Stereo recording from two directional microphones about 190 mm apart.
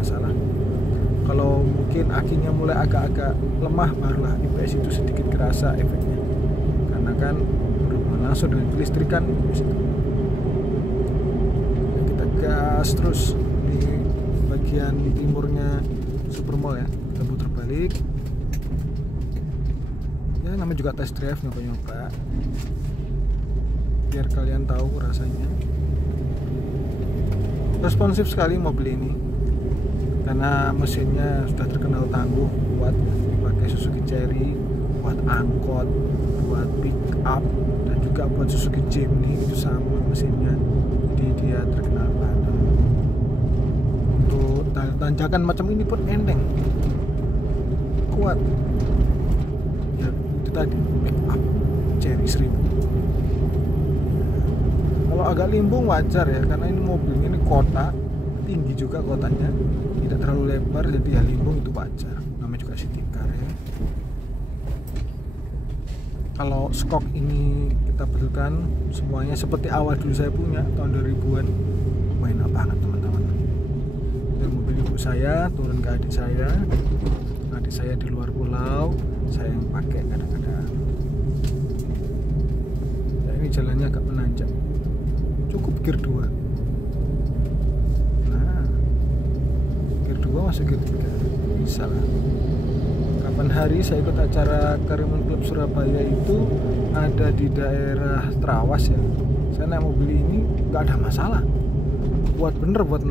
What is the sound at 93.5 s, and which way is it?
Speech, 10° left (ahead or behind).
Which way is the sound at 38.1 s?
15° left (ahead or behind).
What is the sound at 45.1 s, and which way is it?
Speech, 15° left (ahead or behind).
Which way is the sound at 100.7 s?
10° left (ahead or behind).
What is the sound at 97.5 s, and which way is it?
Speech, 10° left (ahead or behind).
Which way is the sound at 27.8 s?
15° left (ahead or behind).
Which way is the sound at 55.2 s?
15° left (ahead or behind).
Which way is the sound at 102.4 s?
5° left (ahead or behind).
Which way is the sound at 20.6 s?
15° left (ahead or behind).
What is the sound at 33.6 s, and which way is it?
Speech, 15° left (ahead or behind).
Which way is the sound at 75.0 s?
10° left (ahead or behind).